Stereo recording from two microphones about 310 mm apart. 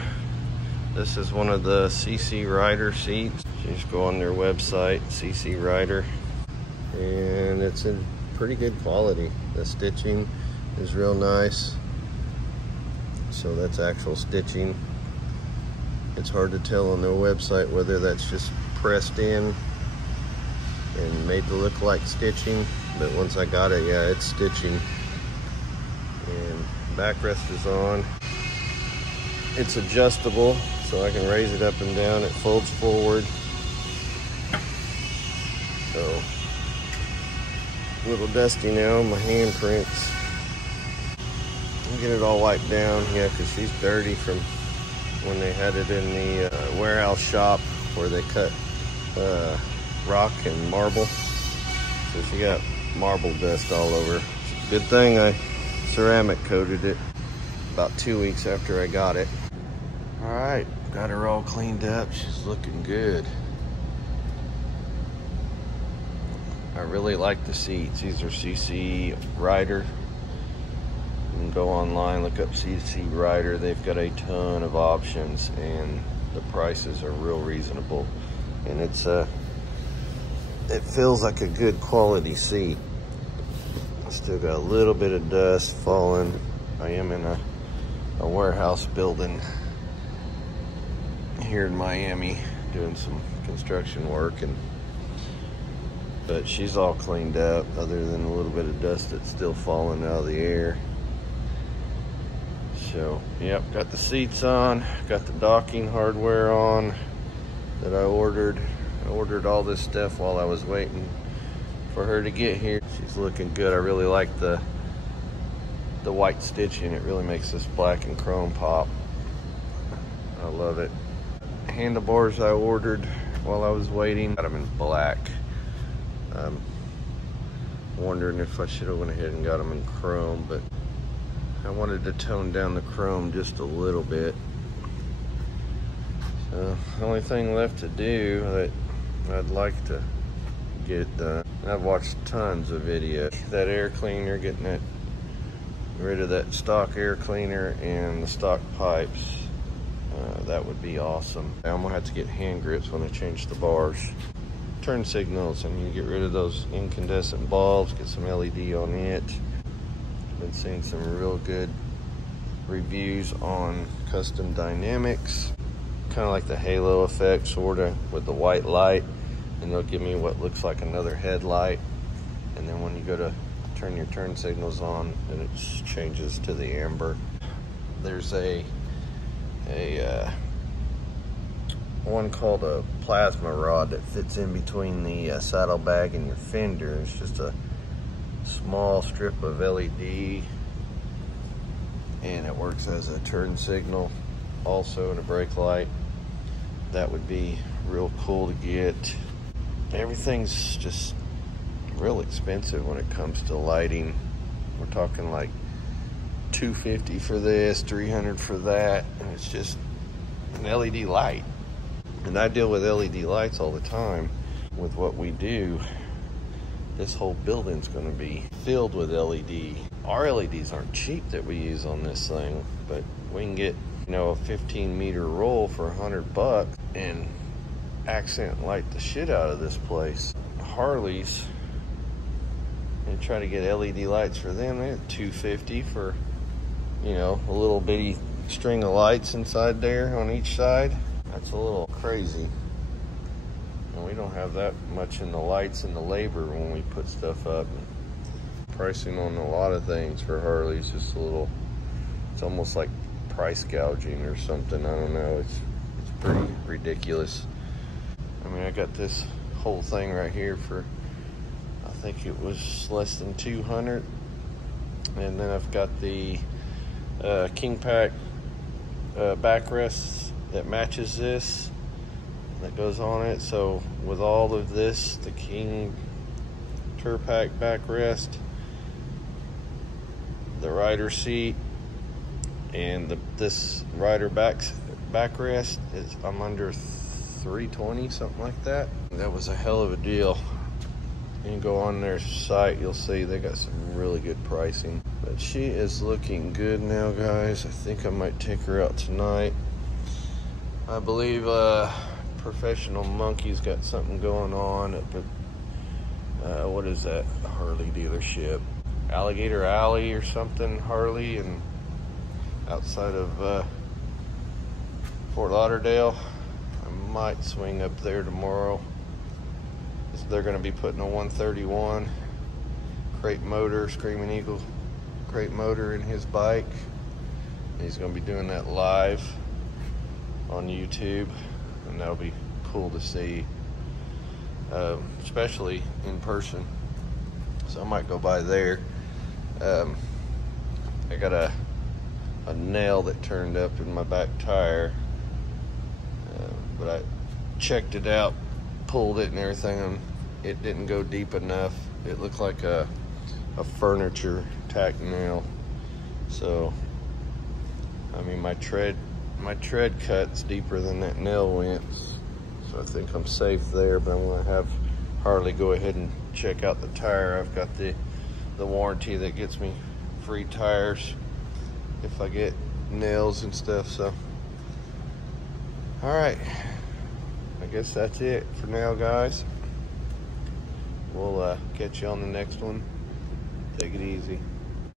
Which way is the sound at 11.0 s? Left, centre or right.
Centre.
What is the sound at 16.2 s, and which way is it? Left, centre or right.
Speech, centre.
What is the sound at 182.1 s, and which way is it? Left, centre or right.
Speech, centre.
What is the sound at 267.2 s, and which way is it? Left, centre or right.
Speech, centre.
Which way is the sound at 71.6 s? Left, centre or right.
Centre.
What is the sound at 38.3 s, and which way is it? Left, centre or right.
Speech, centre.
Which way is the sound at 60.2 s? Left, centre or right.
Centre.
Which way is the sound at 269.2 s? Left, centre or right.
Centre.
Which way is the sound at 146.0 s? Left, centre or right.
Centre.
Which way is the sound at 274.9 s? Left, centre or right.
Left.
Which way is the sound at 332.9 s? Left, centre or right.
Centre.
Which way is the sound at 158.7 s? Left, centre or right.
Centre.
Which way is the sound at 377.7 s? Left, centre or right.
Centre.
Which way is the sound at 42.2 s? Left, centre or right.
Centre.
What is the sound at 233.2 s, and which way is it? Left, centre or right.
Speech, centre.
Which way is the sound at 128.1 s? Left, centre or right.
Centre.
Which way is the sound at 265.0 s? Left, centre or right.
Centre.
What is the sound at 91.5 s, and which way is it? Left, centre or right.
Speech, centre.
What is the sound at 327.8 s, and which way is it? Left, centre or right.
Speech, centre.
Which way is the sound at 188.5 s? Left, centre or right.
Centre.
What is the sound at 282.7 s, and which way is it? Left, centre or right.
Speech, centre.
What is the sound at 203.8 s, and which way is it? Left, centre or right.
Speech, centre.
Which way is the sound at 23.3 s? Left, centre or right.
Centre.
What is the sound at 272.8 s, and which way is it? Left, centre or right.
Speech, centre.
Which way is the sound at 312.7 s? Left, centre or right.
Centre.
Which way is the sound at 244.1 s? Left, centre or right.
Centre.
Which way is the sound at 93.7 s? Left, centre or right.
Centre.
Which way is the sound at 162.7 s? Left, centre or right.
Centre.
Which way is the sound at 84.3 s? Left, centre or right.
Centre.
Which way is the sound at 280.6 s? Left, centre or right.
Centre.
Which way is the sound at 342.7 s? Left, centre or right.
Centre.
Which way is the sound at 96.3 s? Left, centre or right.
Centre.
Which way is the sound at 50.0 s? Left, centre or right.
Centre.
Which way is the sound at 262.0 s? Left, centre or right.
Centre.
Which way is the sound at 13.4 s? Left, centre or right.
Centre.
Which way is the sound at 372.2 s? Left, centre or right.
Centre.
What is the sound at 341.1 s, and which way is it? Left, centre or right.
Speech, centre.